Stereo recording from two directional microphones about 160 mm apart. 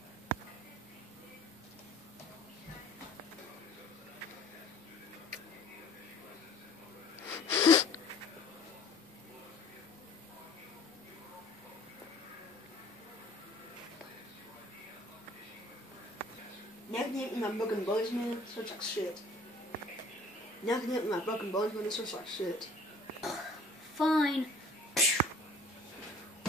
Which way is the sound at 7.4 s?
15° left (ahead or behind).